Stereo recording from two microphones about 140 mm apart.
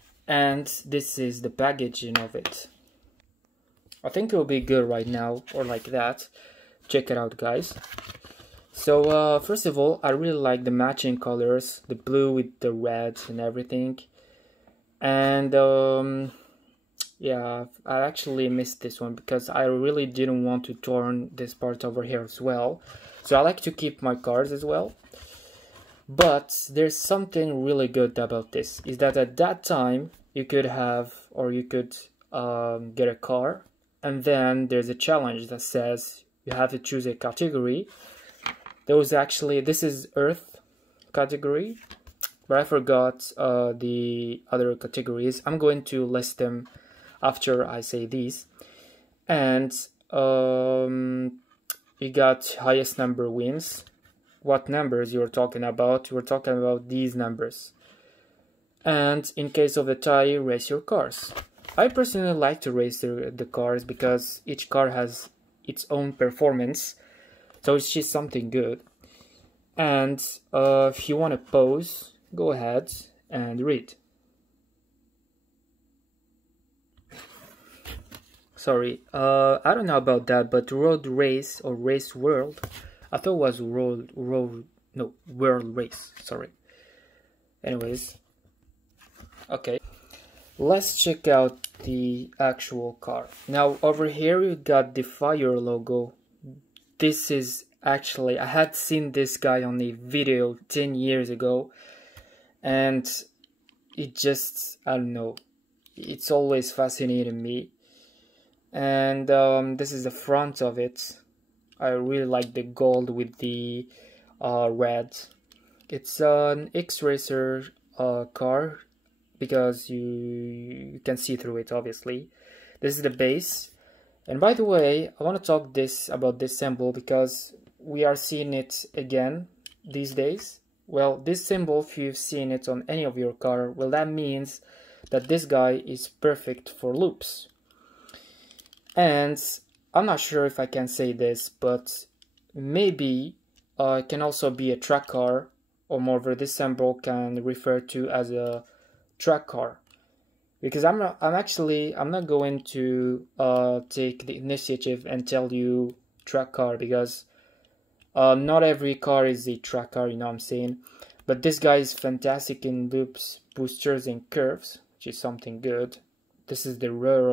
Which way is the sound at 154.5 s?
20° left (ahead or behind).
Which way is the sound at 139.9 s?
20° left (ahead or behind).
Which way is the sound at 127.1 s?
20° right (ahead or behind).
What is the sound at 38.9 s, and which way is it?
Speech, 15° left (ahead or behind).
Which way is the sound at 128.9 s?
15° left (ahead or behind).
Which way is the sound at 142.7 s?
30° right (ahead or behind).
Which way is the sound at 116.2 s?
15° left (ahead or behind).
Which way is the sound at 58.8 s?
15° left (ahead or behind).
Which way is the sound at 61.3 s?
40° left (ahead or behind).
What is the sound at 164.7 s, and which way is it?
Speech, 30° right (ahead or behind).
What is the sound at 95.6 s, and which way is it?
Speech, 15° left (ahead or behind).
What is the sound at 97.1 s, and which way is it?
Speech, 15° left (ahead or behind).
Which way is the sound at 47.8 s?
15° left (ahead or behind).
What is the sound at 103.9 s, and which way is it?
Speech, 20° left (ahead or behind).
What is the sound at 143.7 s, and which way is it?
Speech, 20° left (ahead or behind).